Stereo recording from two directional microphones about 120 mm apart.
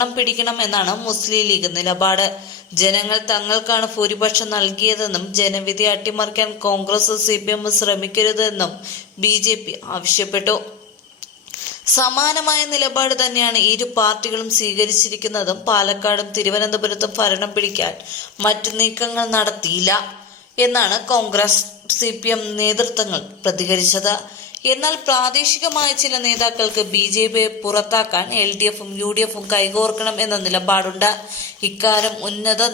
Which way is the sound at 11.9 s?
25° left (ahead or behind).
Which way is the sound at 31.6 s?
20° left (ahead or behind).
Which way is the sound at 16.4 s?
25° left (ahead or behind).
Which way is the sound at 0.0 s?
30° left (ahead or behind).